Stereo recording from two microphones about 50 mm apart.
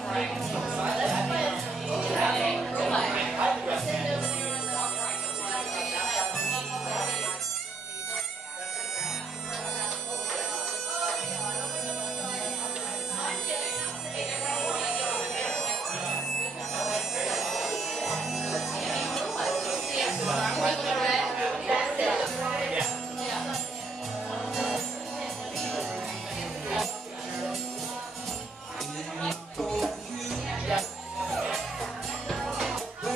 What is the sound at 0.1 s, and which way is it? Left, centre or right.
Music, centre.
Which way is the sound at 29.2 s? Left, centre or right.
Centre.